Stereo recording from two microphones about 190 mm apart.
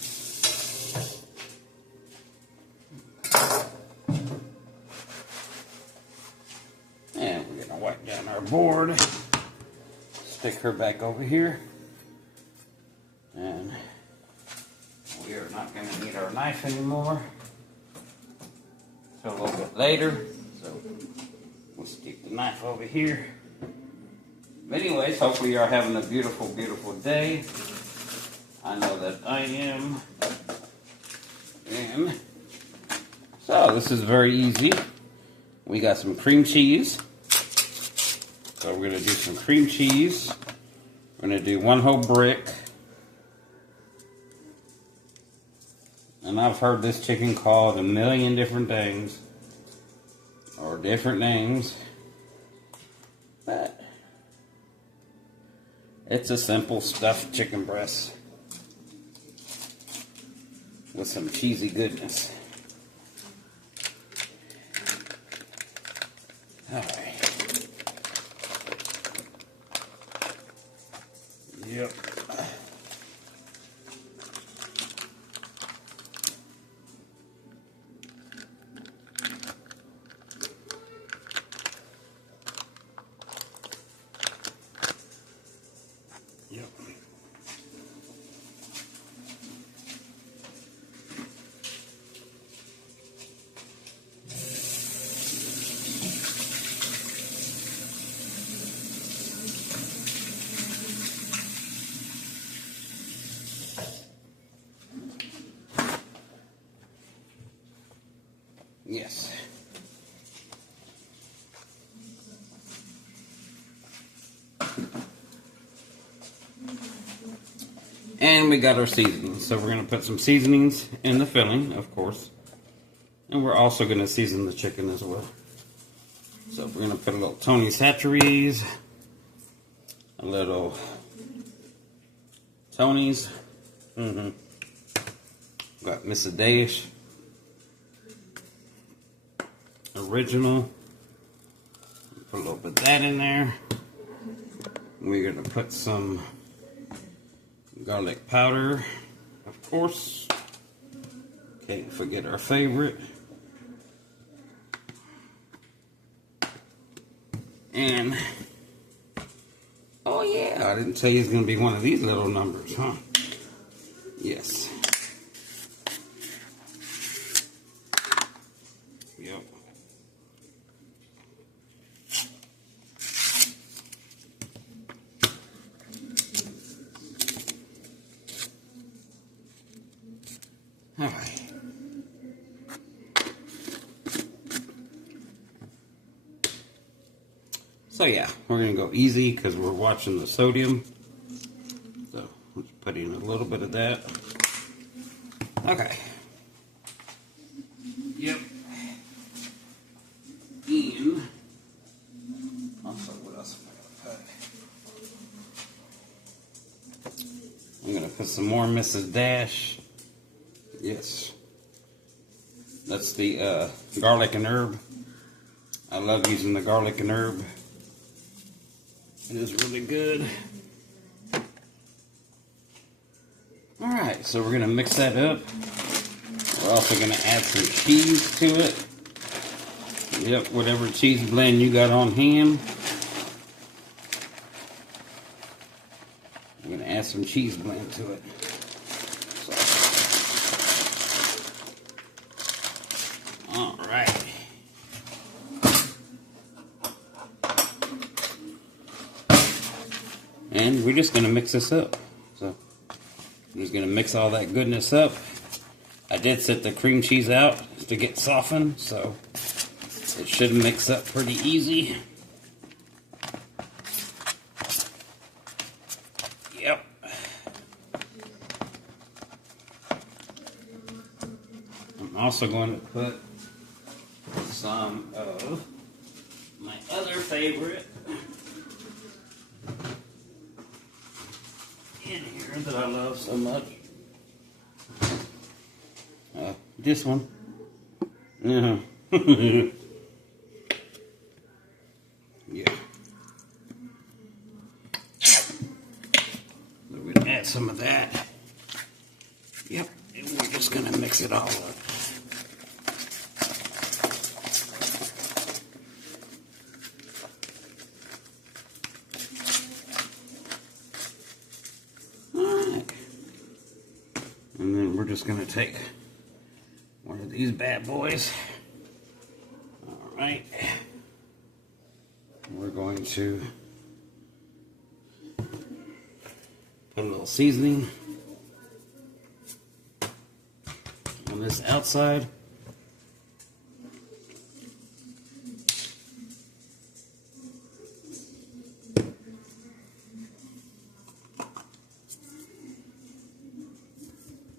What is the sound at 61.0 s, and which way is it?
Speech, 15° right (ahead or behind).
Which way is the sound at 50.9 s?
30° right (ahead or behind).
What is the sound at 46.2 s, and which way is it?
Speech, 25° right (ahead or behind).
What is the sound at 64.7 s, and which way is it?
Typewriter, 15° right (ahead or behind).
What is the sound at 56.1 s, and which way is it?
Speech, 25° right (ahead or behind).